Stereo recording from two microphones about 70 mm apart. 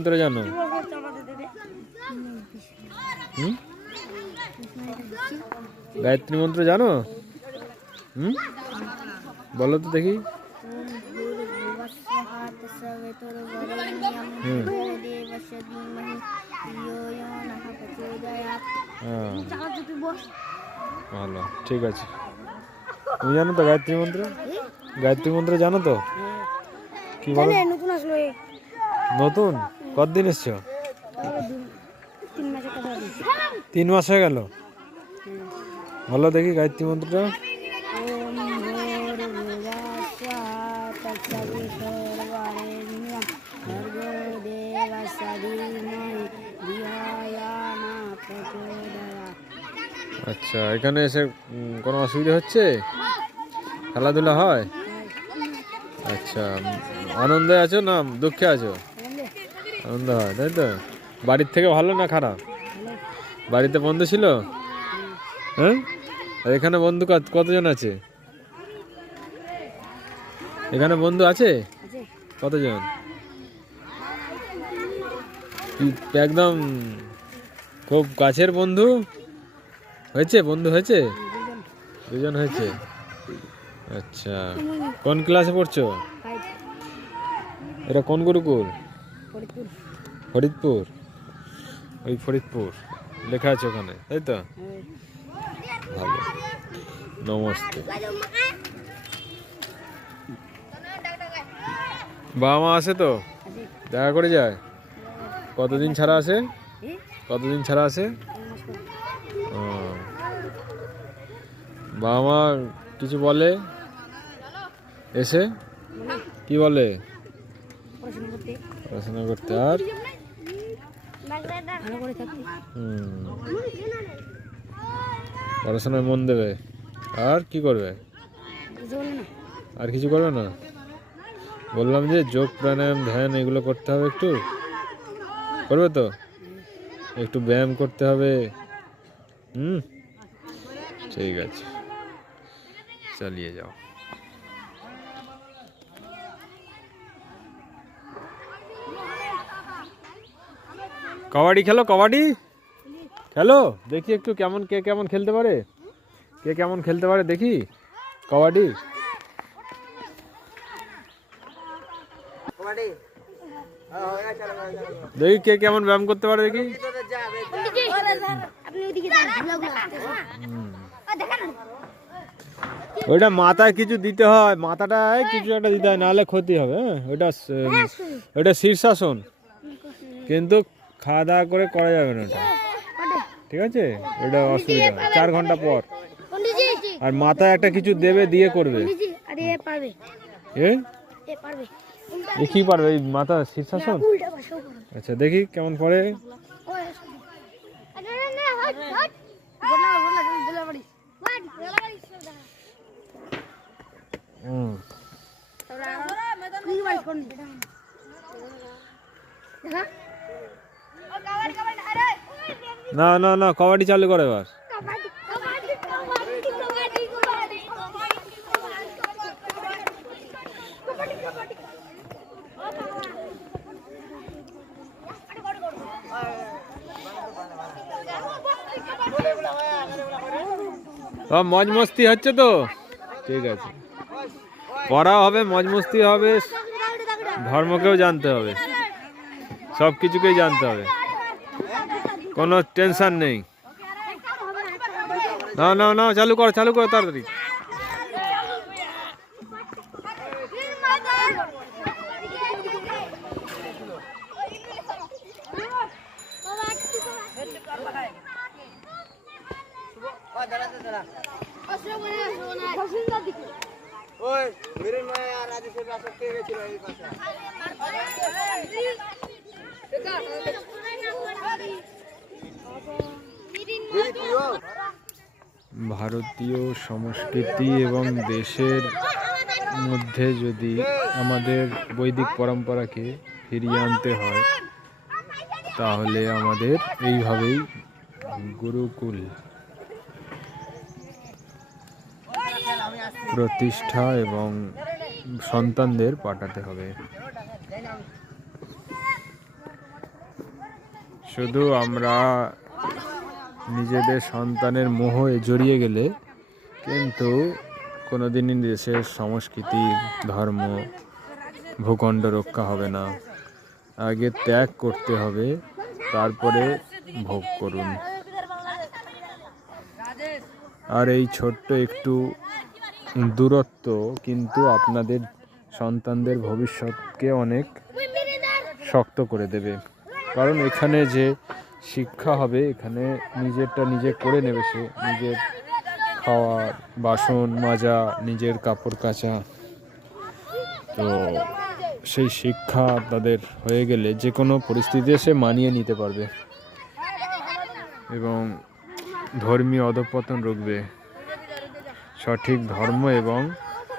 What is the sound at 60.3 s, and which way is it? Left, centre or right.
Speech, right.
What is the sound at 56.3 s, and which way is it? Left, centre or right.
A child's voice, right.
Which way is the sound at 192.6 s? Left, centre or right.
Right.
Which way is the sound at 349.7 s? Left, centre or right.
Centre.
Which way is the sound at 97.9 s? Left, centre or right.
Centre.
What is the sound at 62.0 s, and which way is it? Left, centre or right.
Speech, right.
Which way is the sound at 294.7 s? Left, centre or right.
Right.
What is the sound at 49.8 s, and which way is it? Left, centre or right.
Children playing, right.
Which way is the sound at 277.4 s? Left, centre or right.
Right.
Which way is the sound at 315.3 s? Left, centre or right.
Right.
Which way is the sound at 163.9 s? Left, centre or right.
Right.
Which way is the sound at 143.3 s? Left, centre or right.
Centre.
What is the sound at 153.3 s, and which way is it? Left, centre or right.
Speech, right.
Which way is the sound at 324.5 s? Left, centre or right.
Right.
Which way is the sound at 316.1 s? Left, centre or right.
Right.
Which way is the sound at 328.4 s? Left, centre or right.
Right.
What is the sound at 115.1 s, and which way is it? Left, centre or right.
Speech, right.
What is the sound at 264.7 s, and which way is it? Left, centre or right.
Speech, right.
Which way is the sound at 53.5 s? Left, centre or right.
Right.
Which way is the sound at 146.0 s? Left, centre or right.
Right.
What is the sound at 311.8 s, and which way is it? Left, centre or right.
Speech, right.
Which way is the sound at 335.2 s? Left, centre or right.
Right.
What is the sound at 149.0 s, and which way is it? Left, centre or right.
Chatter, centre.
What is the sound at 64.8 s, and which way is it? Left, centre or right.
Crowd, right.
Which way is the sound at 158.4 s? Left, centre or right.
Right.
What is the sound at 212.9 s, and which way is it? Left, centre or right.
Speech, right.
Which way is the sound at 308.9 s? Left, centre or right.
Right.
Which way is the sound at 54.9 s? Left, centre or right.
Right.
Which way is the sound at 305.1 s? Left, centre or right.
Right.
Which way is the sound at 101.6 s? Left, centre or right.
Centre.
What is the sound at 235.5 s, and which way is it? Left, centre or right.
Speech, left.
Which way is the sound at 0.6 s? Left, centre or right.
Centre.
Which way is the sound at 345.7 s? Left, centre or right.
Right.